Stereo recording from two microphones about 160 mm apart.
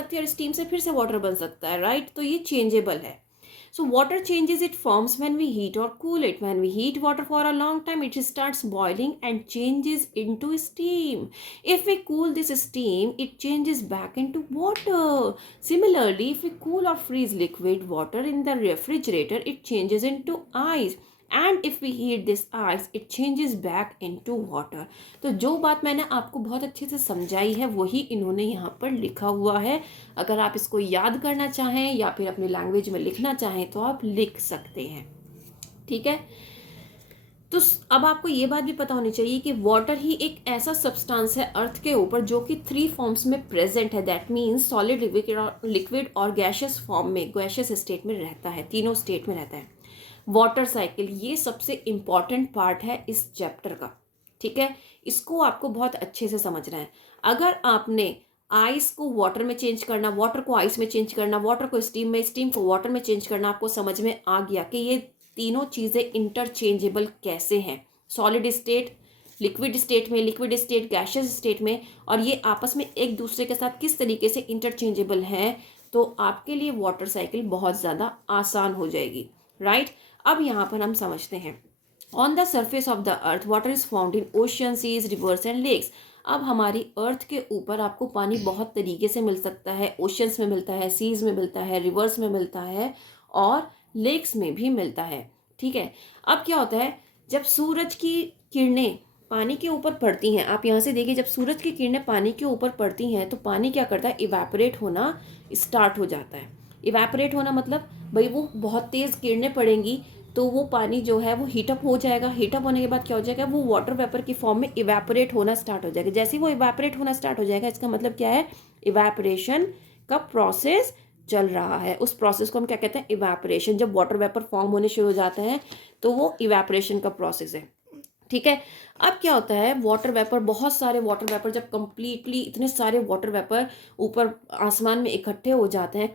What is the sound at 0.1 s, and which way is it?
Speech, 35° left (ahead or behind).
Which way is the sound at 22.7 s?
40° left (ahead or behind).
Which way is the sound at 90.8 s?
30° left (ahead or behind).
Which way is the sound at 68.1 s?
35° left (ahead or behind).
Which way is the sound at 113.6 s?
35° left (ahead or behind).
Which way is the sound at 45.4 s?
35° left (ahead or behind).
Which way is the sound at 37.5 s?
40° left (ahead or behind).